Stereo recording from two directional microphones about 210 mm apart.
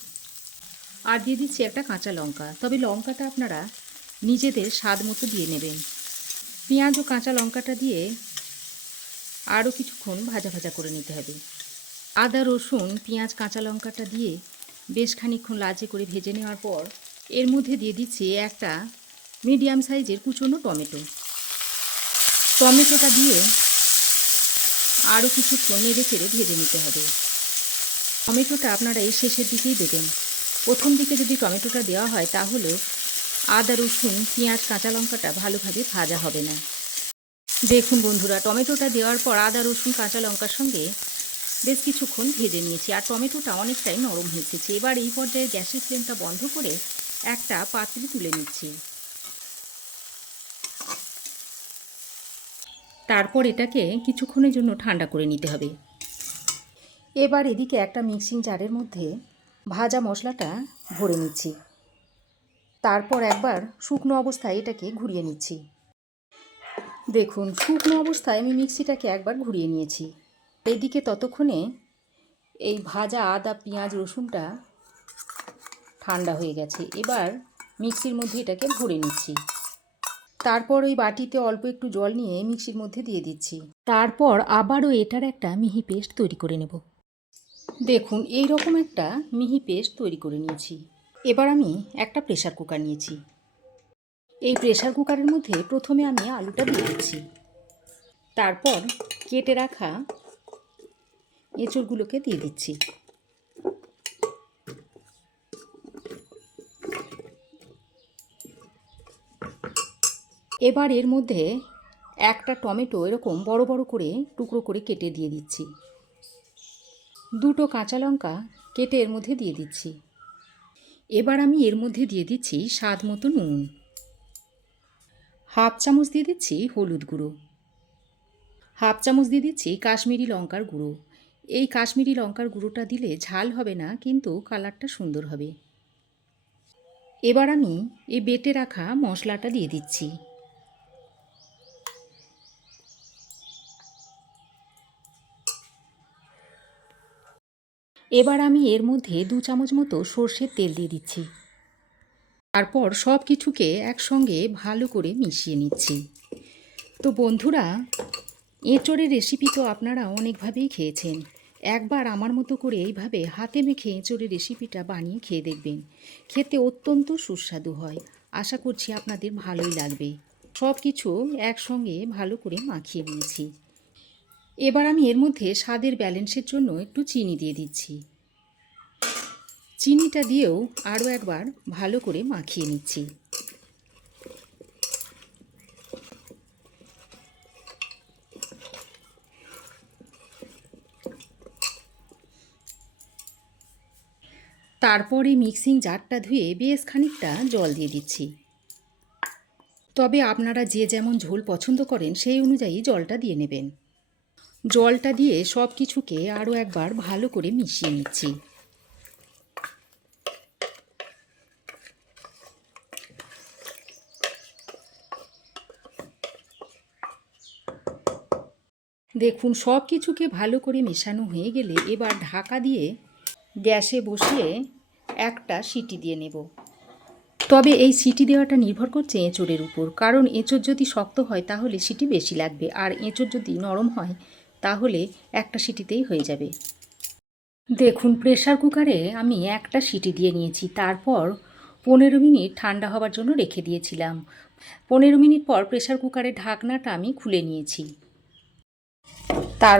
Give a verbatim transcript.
আর দিয়ে দিচ্ছি একটা কাঁচা লঙ্কা, তবে লঙ্কাটা আপনারা নিজেদের স্বাদ মতো দিয়ে নেবেন। পেঁয়াজ ও কাঁচা লঙ্কাটা দিয়ে আরও কিছুক্ষণ ভাজা ভাজা করে নিতে হবে। আদা রসুন পেঁয়াজ কাঁচা লঙ্কাটা দিয়ে বেশ খানিকক্ষণ লালচে করে ভেজে নেওয়ার পর এর মধ্যে দিয়ে দিচ্ছি একটা মিডিয়াম সাইজের কুচনো টমেটো। টমেটোটা দিয়ে আরও কিছুক্ষণ নেড়ে চেড়ে ভেজে নিতে হবে। টমেটোটা আপনারা এই শেষের দিকেই দেবেন। প্রথম দিকে যদি টমেটোটা দেওয়া হয় তাহলে আদা রসুন পেঁয়াজ কাঁচা লঙ্কাটা ভালোভাবে ভাজা হবে না। দেখুন বন্ধুরা, টমেটোটা দেওয়ার পর আদা রসুন কাঁচা লঙ্কার সঙ্গে বেশ কিছুক্ষণ ভেজে নিয়েছি আর টমেটোটা অনেকটাই নরম হয়ে এসেছে। এবার এই পর্যায়ে গ্যাসের ফ্লেমটা বন্ধ করে একটা পাত্রে তুলে নিচ্ছি। তারপর এটাকে কিছুক্ষণের জন্য ঠান্ডা করে নিতে হবে। এবার এদিকে একটা মিক্সিং জারের মধ্যে ভাজা মশলাটা ভরে নিচ্ছি। তারপর একবার শুকনো অবস্থায় এটাকে ঘুরিয়ে নিচ্ছি। দেখুন, শুকনো অবস্থায় আমি মিক্সিটাকে একবার ঘুরিয়ে নিয়েছি। এদিকে ততক্ষণে এই ভাজা আদা পেঁয়াজ রসুনটা ঠান্ডা হয়ে গেছে। এবার মিক্সির মধ্যে এটাকে ভরে নিচ্ছি। তারপর ওই বাটিতে অল্প একটু জল নিয়ে মিক্সির মধ্যে দিয়ে দিচ্ছি। তারপর আবারও এটার একটা মিহি পেস্ট তৈরি করে নেব। দেখুন, এই রকম একটা মিহি পেস্ট তৈরি করে নিয়েছি। এবার আমি একটা প্রেসার কুকার নিয়েছি। এই প্রেসার কুকারের মধ্যে প্রথমে আমি আলুটা দিয়ে দিচ্ছি। তারপর কেটে রাখা এঁচড়গুলোকে দিয়ে দিচ্ছি। এবার এর মধ্যে একটা টমেটো এরকম বড় বড় করে টুকরো করে কেটে দিয়ে দিচ্ছি। দুটো কাঁচা লঙ্কা কেটে এর মধ্যে দিয়ে দিচ্ছি। এবার আমি এর মধ্যে দিয়ে দিচ্ছি স্বাদ মতো নুন, হাফ চামচ দিয়ে দিচ্ছি হলুদ গুঁড়ো, হাফ চামচ দিয়ে দিচ্ছি কাশ্মীরি লঙ্কার গুঁড়ো। এই কাশ্মীরি লঙ্কার গুঁড়োটা দিলে ঝাল হবে না, কিন্তু কালারটা সুন্দর হবে। এবার আমি এই বেটে রাখা মশলাটা দিয়ে দিচ্ছি। এবার আমি এর মধ্যে দু চামচ মতো সর্ষের তেল দিয়ে দিচ্ছি। তারপর সব কিছুকে একসঙ্গে ভালো করে মিশিয়ে নিচ্ছি। তো বন্ধুরা, এঁচড়ের রেসিপি তো আপনারা অনেকভাবেই খেয়েছেন। একবার আমার মতো করে এইভাবে হাতে মেখে এঁচড়ের রেসিপিটা বানিয়ে খেয়ে দেখবেন। খেতে অত্যন্ত সুস্বাদু হয়। আশা করছি আপনাদের ভালোই লাগবে। সব কিছু একসঙ্গে ভালো করে মাখিয়ে নিয়েছি। এবার আমি এর মধ্যে স্বাদের ব্যালেন্সের জন্য একটু চিনি দিয়ে দিচ্ছি। চিনিটা দিয়েও আরও একবার ভালো করে মাখিয়ে নিচ্ছি। তারপরে মিক্সিং জারটা ধুয়ে বেশ খানিকটা জল দিয়ে দিচ্ছি। তবে আপনারা যে যেমন ঝোল পছন্দ করেন সেই অনুযায়ী জলটা দিয়ে নেবেন। জলটা দিয়ে সব কিছুকে আরও একবার ভালো করে মিশিয়ে নিচ্ছি। দেখুন, সব কিছুকে ভালো করে মেশানো হয়ে গেলে এবার ঢাকা দিয়ে গ্যাসে বসিয়ে একটা সিটি দিয়ে নেব। তবে এই সিটি দেওয়াটা নির্ভর করছে এঁচড়ের উপর, কারণ এঁচড় যদি শক্ত হয় তাহলে সিটি বেশি লাগবে, আর এঁচড় যদি নরম হয় তাহলে একটা সিটিতেই হয়ে যাবে। দেখুন, প্রেসার কুকারে আমি একটা সিটি দিয়ে নিয়েছি। তারপর পনেরো মিনিট ঠান্ডা হওয়ার জন্য রেখে দিয়েছিলাম। পনেরো মিনিট পর প্রেসার কুকারের ঢাকনাটা আমি খুলে নিয়েছি। তার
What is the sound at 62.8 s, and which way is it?
Speech, 20° right (ahead or behind).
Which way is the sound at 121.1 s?
40° right (ahead or behind).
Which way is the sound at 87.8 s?
30° right (ahead or behind).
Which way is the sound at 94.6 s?
25° right (ahead or behind).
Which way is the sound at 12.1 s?
55° right (ahead or behind).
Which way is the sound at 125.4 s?
30° right (ahead or behind).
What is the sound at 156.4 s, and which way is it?
Dishes, 45° right (ahead or behind).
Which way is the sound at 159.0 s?
45° right (ahead or behind).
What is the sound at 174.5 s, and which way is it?
A woman's voice, 30° right (ahead or behind).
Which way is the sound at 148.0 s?
25° right (ahead or behind).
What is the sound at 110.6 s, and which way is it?
Speech, 25° right (ahead or behind).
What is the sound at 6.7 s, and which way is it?
Speech, 50° right (ahead or behind).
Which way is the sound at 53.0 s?
55° right (ahead or behind).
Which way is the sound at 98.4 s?
35° right (ahead or behind).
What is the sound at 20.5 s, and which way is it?
Speech, 50° right (ahead or behind).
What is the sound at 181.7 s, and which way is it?
Speech, 45° right (ahead or behind).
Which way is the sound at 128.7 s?
35° right (ahead or behind).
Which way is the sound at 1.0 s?
55° right (ahead or behind).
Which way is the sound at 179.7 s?
50° right (ahead or behind).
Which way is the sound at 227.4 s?
5° right (ahead or behind).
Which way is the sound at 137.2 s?
35° right (ahead or behind).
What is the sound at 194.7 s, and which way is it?
Speech, 55° right (ahead or behind).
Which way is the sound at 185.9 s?
5° left (ahead or behind).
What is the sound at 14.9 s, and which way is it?
Speech, 55° right (ahead or behind).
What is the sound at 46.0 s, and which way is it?
Frying, 60° right (ahead or behind).